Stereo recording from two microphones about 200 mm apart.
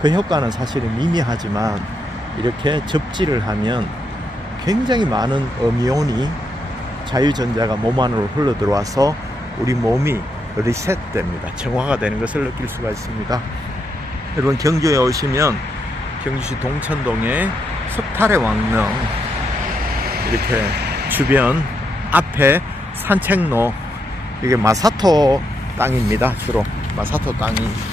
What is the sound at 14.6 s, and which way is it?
Speech, 15° right (ahead or behind).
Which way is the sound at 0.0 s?
20° right (ahead or behind).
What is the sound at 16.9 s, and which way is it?
Speech, 5° right (ahead or behind).